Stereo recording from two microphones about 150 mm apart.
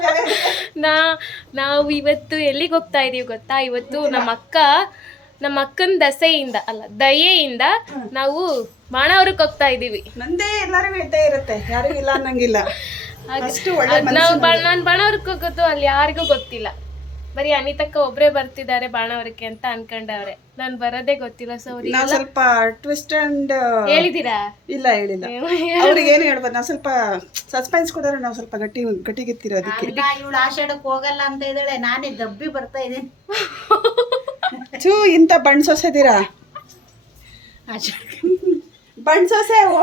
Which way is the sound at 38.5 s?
35° right (ahead or behind).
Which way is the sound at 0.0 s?
Centre (ahead or behind).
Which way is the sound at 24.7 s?
30° right (ahead or behind).